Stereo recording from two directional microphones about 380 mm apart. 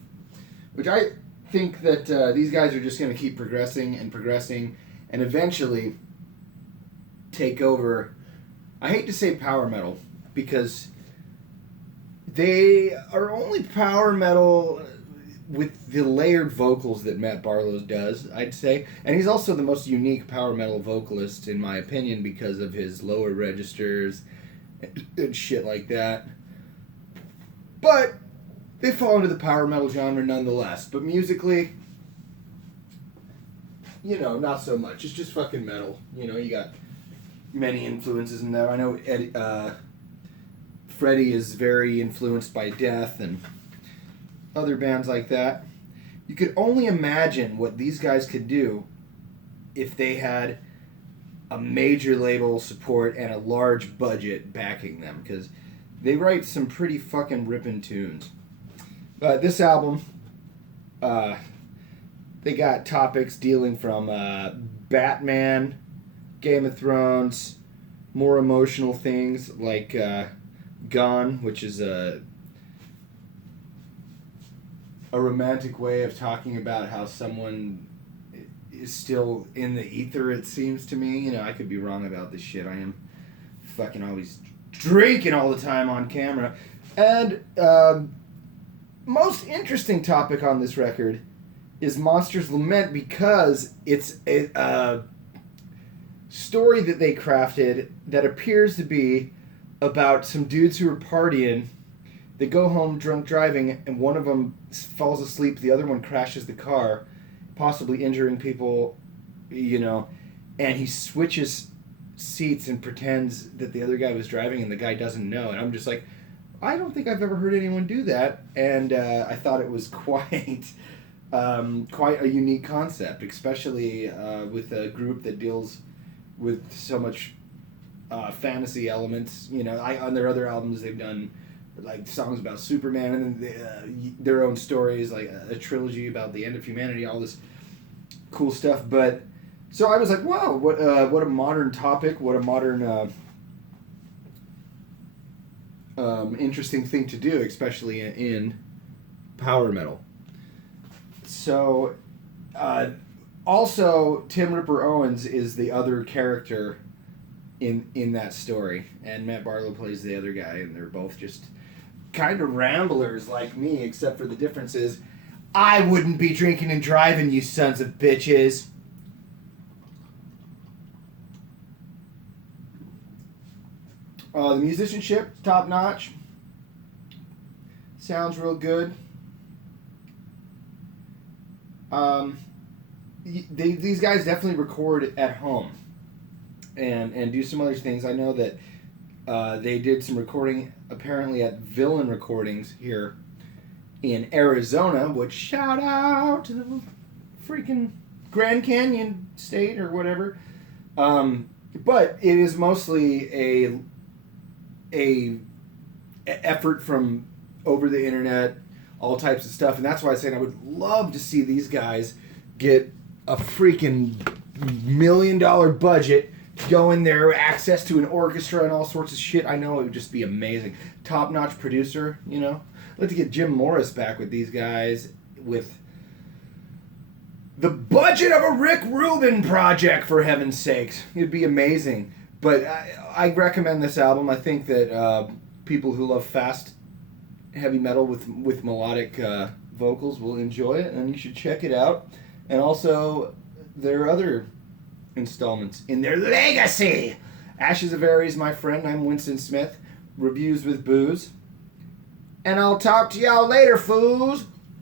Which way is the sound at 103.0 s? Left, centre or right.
Right.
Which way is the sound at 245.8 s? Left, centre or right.
Right.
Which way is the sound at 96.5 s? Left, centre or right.
Right.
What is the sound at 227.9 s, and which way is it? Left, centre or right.
Speech, right.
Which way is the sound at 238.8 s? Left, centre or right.
Right.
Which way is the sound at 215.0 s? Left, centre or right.
Right.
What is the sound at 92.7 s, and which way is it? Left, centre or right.
Speech, right.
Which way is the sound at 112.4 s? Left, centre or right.
Right.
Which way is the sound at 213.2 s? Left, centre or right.
Right.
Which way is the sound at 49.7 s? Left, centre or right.
Right.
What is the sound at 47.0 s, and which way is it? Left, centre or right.
Speech, right.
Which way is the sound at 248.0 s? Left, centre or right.
Right.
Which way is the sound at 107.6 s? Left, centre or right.
Right.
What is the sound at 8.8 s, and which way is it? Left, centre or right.
Speech, right.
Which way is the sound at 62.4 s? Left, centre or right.
Right.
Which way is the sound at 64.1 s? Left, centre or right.
Right.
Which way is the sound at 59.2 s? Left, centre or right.
Right.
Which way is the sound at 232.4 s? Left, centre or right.
Right.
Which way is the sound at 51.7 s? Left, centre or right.
Right.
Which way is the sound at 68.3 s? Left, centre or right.
Right.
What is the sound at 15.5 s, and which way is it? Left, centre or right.
Speech, right.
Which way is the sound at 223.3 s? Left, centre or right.
Right.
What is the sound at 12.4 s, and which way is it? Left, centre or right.
Speech, right.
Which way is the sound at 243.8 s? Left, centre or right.
Right.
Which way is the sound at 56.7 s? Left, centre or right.
Right.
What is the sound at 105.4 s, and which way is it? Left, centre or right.
Speech, right.